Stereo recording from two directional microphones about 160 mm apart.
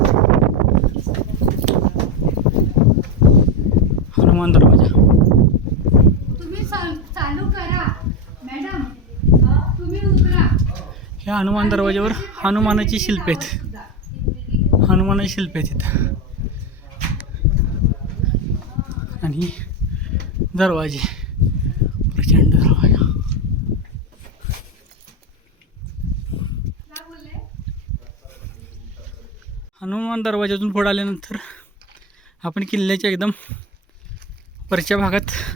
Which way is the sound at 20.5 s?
5° left (ahead or behind).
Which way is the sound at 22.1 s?
5° right (ahead or behind).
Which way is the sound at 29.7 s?
5° left (ahead or behind).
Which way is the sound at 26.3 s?
30° left (ahead or behind).